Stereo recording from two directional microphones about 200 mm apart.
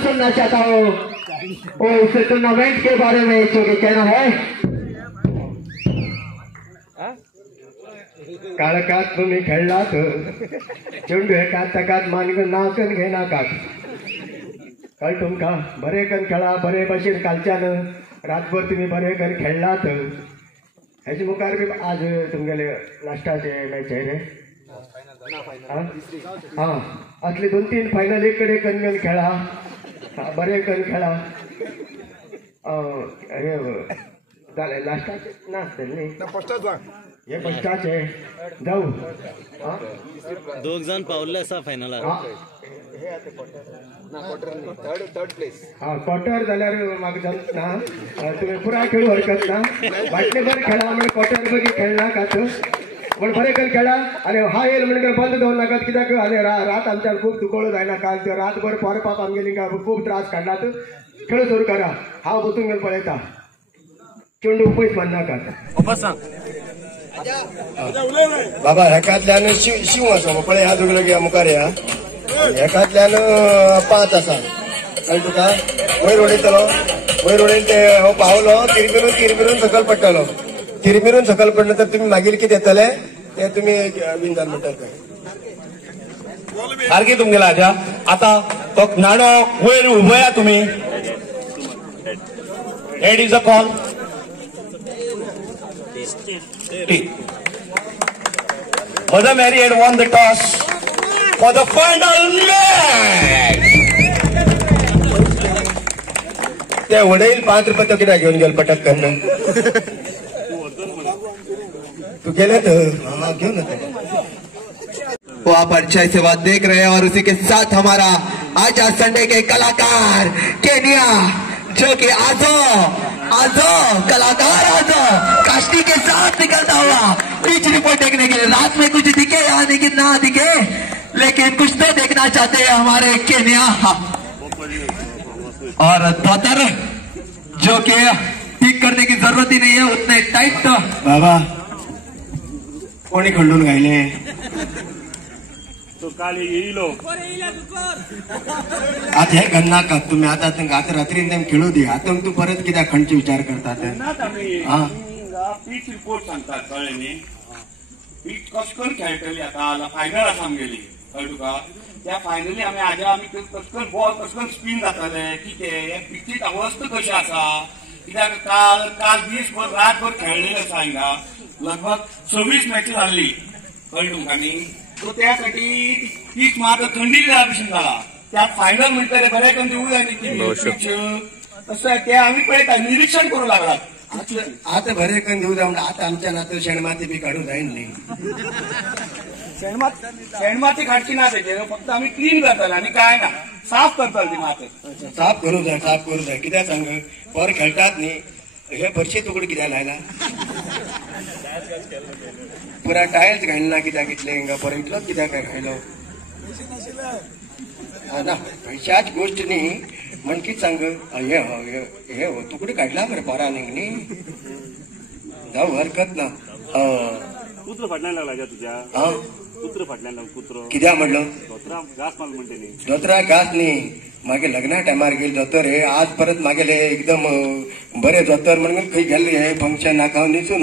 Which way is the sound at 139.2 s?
10° right (ahead or behind).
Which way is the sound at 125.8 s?
15° left (ahead or behind).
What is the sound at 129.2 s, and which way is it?
A man's voice, 50° left (ahead or behind).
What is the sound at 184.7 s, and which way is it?
A man's voice, 45° right (ahead or behind).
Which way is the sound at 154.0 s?
10° left (ahead or behind).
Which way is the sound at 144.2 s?
30° right (ahead or behind).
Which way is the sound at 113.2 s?
15° right (ahead or behind).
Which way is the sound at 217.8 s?
10° left (ahead or behind).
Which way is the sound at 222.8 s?
45° right (ahead or behind).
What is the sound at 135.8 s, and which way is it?
A man's voice, 10° right (ahead or behind).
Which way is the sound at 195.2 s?
45° right (ahead or behind).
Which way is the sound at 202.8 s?
50° right (ahead or behind).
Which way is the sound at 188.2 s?
20° right (ahead or behind).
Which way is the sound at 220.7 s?
45° right (ahead or behind).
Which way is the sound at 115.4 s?
60° left (ahead or behind).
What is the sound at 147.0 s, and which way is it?
A man's voice, 40° right (ahead or behind).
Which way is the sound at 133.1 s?
5° left (ahead or behind).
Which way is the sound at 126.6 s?
35° left (ahead or behind).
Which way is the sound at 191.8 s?
30° left (ahead or behind).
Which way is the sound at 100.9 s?
45° left (ahead or behind).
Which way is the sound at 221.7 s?
15° left (ahead or behind).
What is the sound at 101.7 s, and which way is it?
Speech, 10° right (ahead or behind).